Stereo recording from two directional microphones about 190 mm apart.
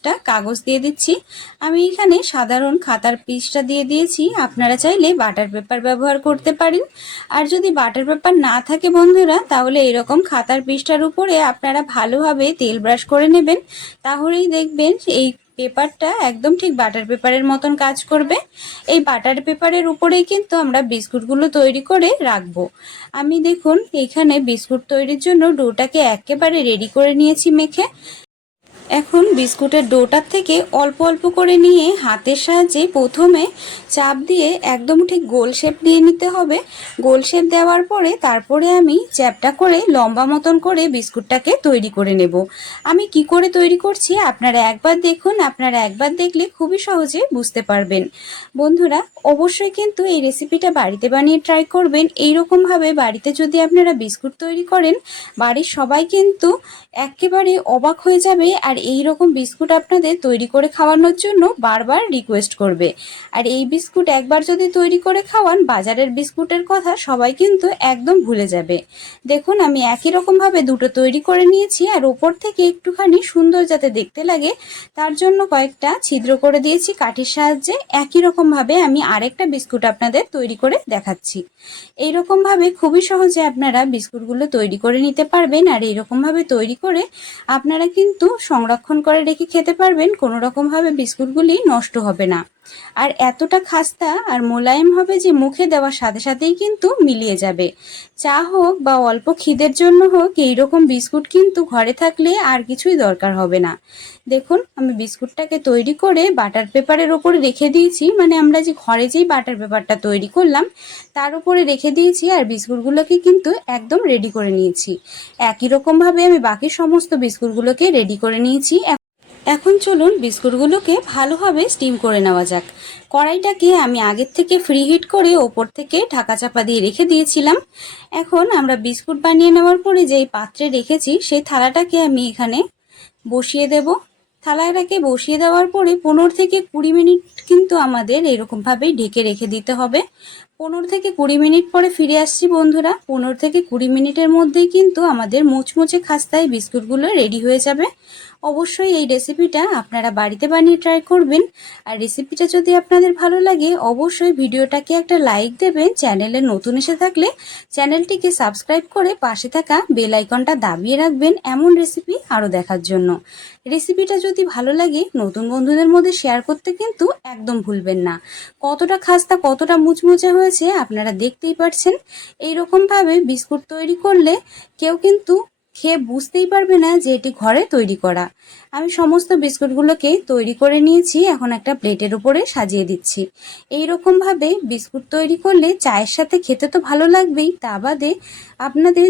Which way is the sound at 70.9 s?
20° left (ahead or behind).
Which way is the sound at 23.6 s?
25° left (ahead or behind).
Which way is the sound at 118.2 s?
20° left (ahead or behind).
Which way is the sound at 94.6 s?
20° left (ahead or behind).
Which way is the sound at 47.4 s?
20° left (ahead or behind).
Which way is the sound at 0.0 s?
25° left (ahead or behind).